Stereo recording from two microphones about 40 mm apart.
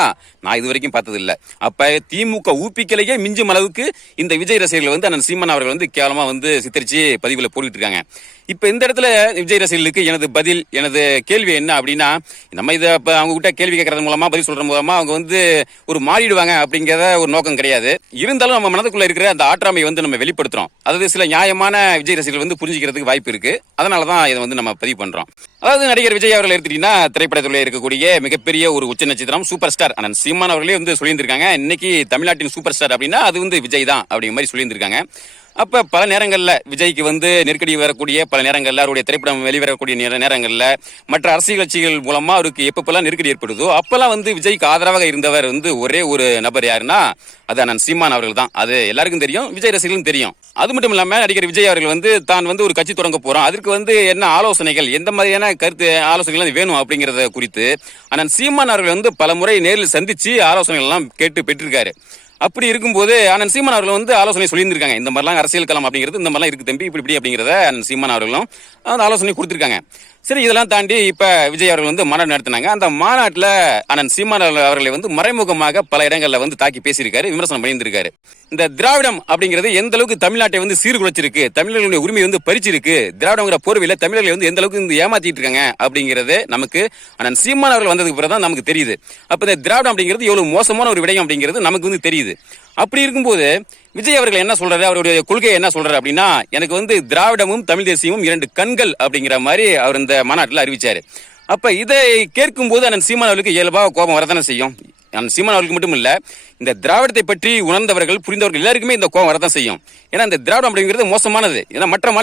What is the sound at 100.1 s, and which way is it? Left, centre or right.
A man's voice, centre.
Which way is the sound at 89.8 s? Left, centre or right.
Centre.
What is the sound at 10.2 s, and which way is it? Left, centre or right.
A man's voice, left.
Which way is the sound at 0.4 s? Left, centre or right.
Centre.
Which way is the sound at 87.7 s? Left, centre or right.
Centre.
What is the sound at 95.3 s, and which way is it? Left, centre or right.
A man's voice, centre.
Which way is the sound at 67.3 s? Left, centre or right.
Centre.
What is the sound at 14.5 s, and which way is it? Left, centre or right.
Speech, centre.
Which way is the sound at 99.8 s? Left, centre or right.
Left.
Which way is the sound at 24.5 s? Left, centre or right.
Centre.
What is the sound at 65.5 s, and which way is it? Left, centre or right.
Speech, centre.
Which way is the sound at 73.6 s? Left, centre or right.
Centre.